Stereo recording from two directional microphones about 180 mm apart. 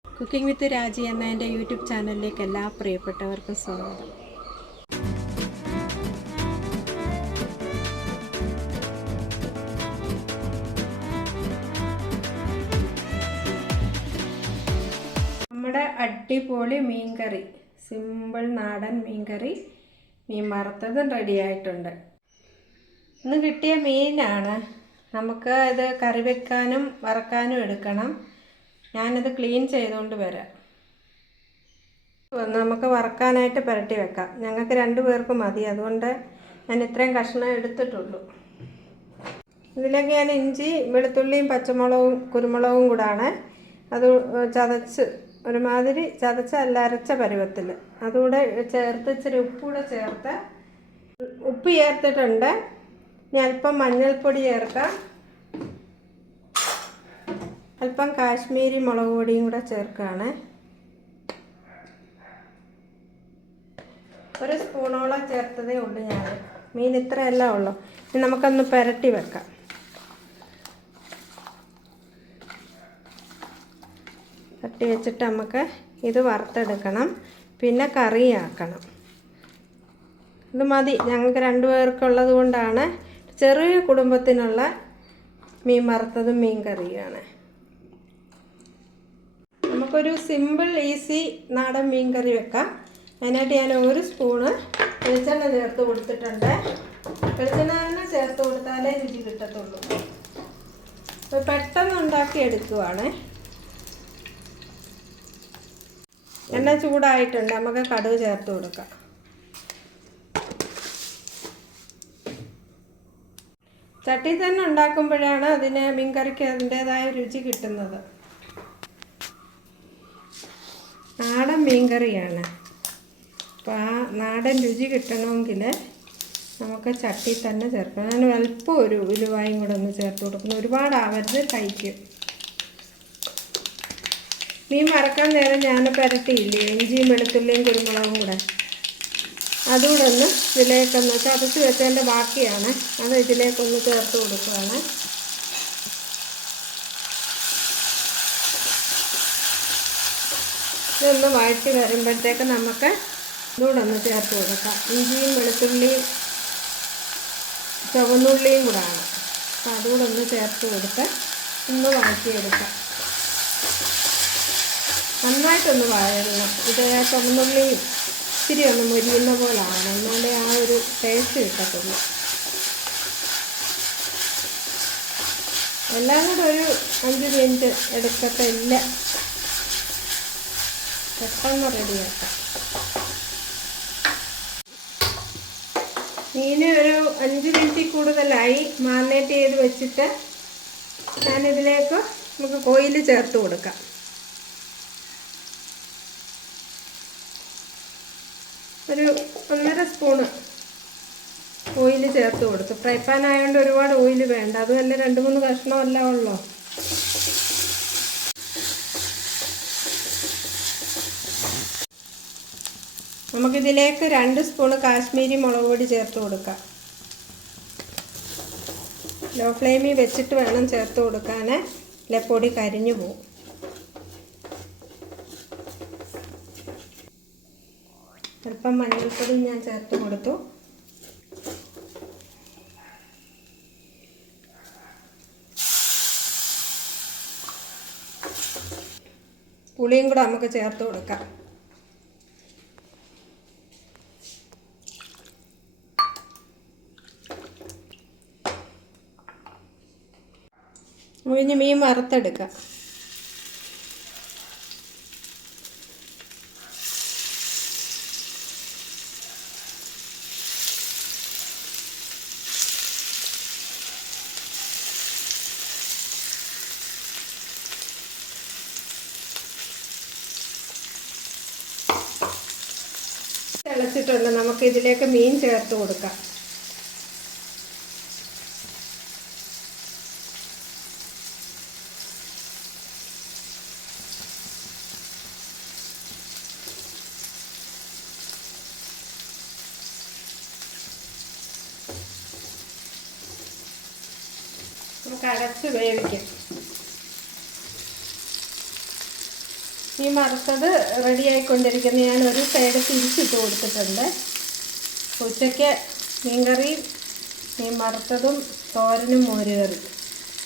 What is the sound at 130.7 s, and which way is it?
Speech, 55° right (ahead or behind).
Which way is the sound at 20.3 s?
15° right (ahead or behind).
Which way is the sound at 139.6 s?
50° right (ahead or behind).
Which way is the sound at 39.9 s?
20° right (ahead or behind).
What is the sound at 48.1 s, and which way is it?
Speech, 15° right (ahead or behind).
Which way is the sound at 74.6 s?
5° right (ahead or behind).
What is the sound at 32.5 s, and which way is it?
A woman's voice, 15° right (ahead or behind).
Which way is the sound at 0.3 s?
30° left (ahead or behind).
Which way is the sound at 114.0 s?
35° right (ahead or behind).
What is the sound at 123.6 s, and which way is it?
Speech, 55° right (ahead or behind).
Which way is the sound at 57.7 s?
20° right (ahead or behind).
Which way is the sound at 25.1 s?
25° right (ahead or behind).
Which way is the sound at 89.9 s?
35° right (ahead or behind).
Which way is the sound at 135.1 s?
5° left (ahead or behind).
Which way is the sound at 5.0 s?
Centre (ahead or behind).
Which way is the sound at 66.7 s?
20° right (ahead or behind).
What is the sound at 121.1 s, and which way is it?
Speech, 50° right (ahead or behind).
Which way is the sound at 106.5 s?
40° right (ahead or behind).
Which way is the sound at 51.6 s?
25° right (ahead or behind).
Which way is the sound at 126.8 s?
55° right (ahead or behind).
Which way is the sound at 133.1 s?
Centre (ahead or behind).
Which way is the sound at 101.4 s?
30° right (ahead or behind).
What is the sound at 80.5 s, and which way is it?
A woman's voice, centre (ahead or behind).